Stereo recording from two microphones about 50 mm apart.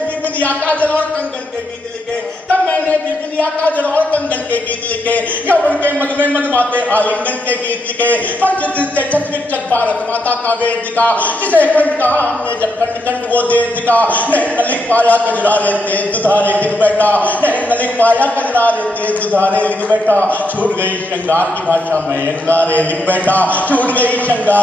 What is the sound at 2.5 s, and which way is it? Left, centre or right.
Speech, left.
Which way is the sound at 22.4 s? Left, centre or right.
Left.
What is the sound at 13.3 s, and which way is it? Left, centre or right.
A man's voice, left.